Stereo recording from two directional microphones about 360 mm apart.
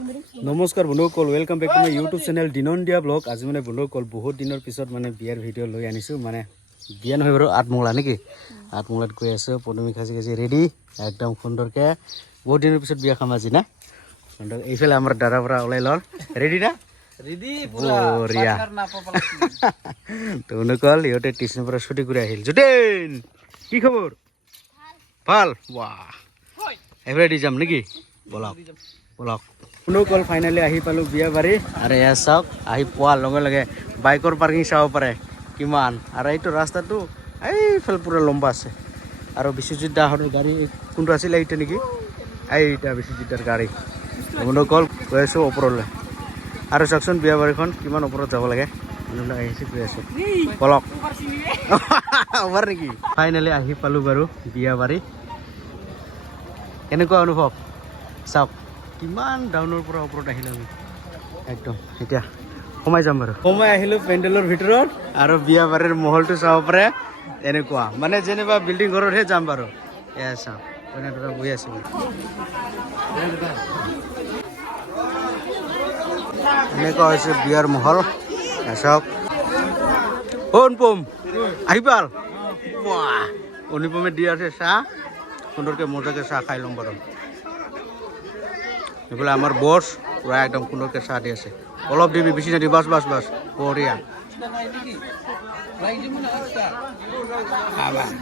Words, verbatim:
নমস্কাৰ বন্ধুসকল, welcome back to my YouTube channel দিনন্দিয়া blog. আজি মানে বন্ধুসকল বহুত দিনৰ পিছত মানে বিয়াৰ ভিডিঅ' লৈ আনিছোঁ। মানে বিয়া নহয় বাৰু, আঠমঙলা নেকি, আঠমঙলাত গৈ আছোঁ। পদুমি খাজি খাজি ৰেডি একদম সুন্দৰকৈ। বহুত দিনৰ পিছত বিয়া খাম আজি না। এইফালে আমাৰ দাদাৰ পৰা ওলাই লওঁ, ৰেডি না? ৰেডি বঢ়িয়া। তো বন্ধুসকল ইহঁতে টিউচনৰ পৰা ছুটি কৰি আহিল। জুটেন কি খবৰ? ভাল। বাহ, এইফালে দি যাম নেকি? বলক বলক বন্ধুসকল, ফাইনেলি আহি পালোঁ বিয়া বাৰী। আৰু এয়া চাওক, আহি পোৱাৰ লগে লগে বাইকৰ পাৰ্কিং চাব পাৰে কিমান। আৰু এইটো ৰাস্তাটো এইফালে পুৰা লম্বা আছে। আৰু বিশ্বজিৎ দাহঁতৰ গাড়ী কোনটো আছিলে, এইটো নেকি? এইটা বিশ্বজিৎৰ গাড়ী। বন্ধুসকল গৈ আছোঁ ওপৰলৈ। আৰু চাওকচোন বিয়া বাৰীখন কিমান ওপৰত যাব লাগে। আহিছে গৈ আছোঁ, বলক অভাৰ নেকি? ফাইনেলি আহি পালোঁ বাৰু বিয়া বাৰী। কেনেকুৱা অনুভৱ চাওক, কিমান ডাউনৰ পৰা ওপৰত আহিলোঁ আমি একদম। এতিয়া সোমাই যাম বাৰু। সোমাই আহিলোঁ পেণ্ডেলৰ ভিতৰত। আৰু বিয়া বাৰীৰ মহলটো চাব পাৰে এনেকুৱা, মানে যেনিবা বিল্ডিং ঘৰতহে যাম বাৰু। এয়া চাওক, এনেদৰে বহি আছোঁ। এনেকুৱা হৈছে বিয়াৰ মহল। চাওক অনুপম আহি পাল। অনুপমে দি আছে চাহ, সুন্দৰকৈ মজাকৈ চাহ খাই ল'ম বাৰু। এইফালে আমাৰ বছ পুৰা একদম সুন্দৰকৈ চাহ দি আছে। অলপ দিবি, বেছি নিদি, বাছ বাছ বাছ, বঢ়িয়া।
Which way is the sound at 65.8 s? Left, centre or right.
Centre.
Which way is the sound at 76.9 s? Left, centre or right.
Centre.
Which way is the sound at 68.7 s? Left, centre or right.
Left.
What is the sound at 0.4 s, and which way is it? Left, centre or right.
Speech, centre.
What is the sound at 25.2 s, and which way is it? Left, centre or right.
Speech, centre.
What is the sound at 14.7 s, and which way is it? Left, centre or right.
Speech, left.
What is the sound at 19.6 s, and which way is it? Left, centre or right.
Speech, centre.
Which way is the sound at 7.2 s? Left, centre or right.
Left.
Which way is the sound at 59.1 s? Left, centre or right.
Right.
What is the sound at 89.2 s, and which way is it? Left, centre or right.
Speech, centre.